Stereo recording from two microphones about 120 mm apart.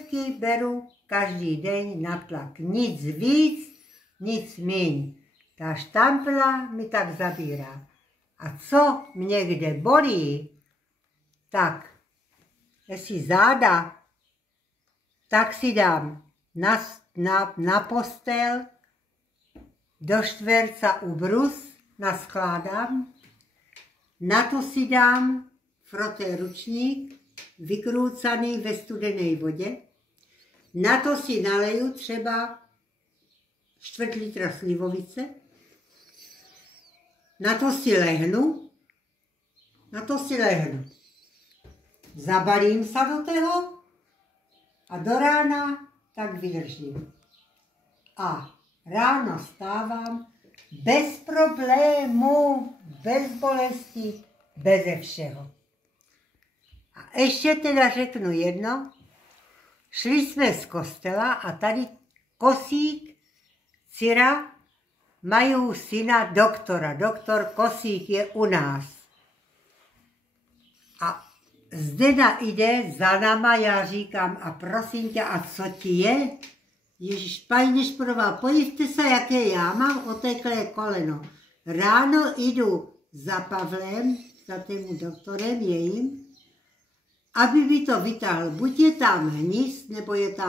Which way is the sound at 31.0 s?
5° left (ahead or behind).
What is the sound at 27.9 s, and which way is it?
Speech, 5° right (ahead or behind).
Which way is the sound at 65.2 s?
15° right (ahead or behind).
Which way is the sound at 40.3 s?
Centre (ahead or behind).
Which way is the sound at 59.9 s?
10° right (ahead or behind).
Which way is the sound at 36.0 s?
Centre (ahead or behind).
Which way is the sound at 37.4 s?
Centre (ahead or behind).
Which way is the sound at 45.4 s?
10° right (ahead or behind).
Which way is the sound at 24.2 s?
15° left (ahead or behind).